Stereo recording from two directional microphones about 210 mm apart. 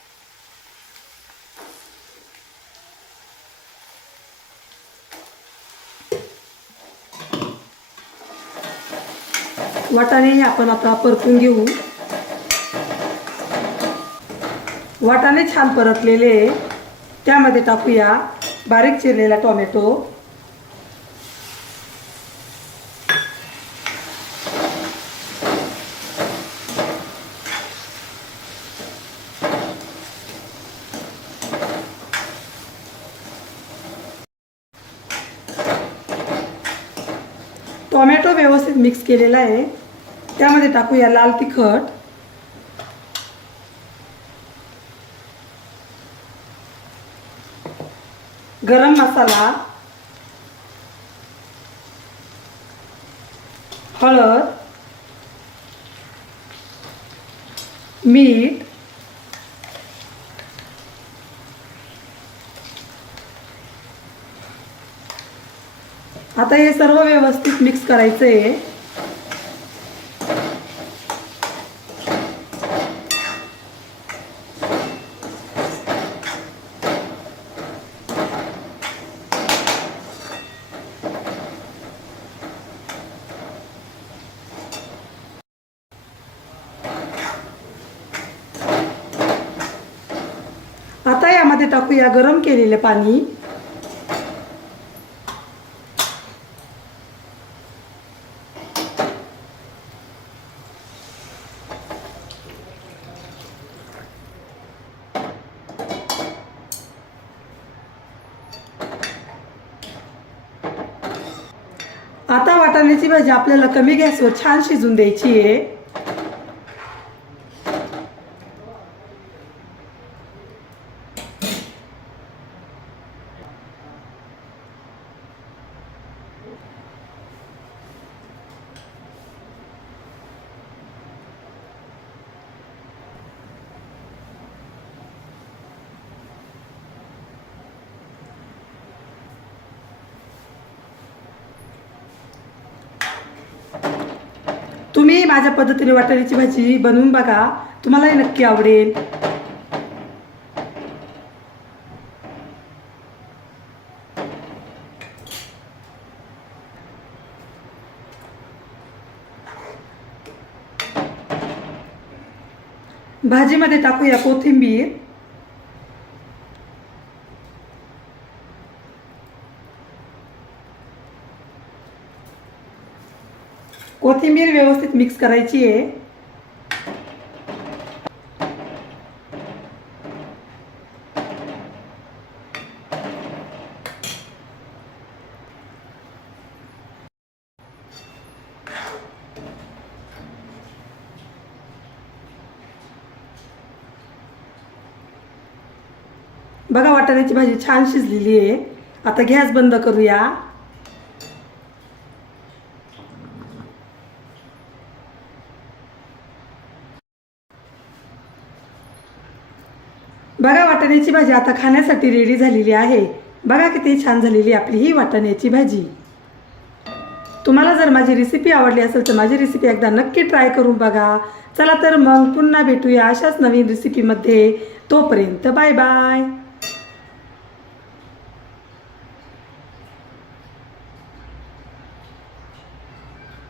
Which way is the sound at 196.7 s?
55° left (ahead or behind).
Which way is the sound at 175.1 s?
55° left (ahead or behind).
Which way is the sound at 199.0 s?
55° left (ahead or behind).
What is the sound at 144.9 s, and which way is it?
A woman's voice, 55° left (ahead or behind).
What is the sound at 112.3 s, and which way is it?
A woman's voice, 55° left (ahead or behind).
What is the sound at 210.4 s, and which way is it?
A woman's voice, 60° left (ahead or behind).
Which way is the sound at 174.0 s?
35° left (ahead or behind).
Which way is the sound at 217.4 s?
55° left (ahead or behind).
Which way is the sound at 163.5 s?
50° left (ahead or behind).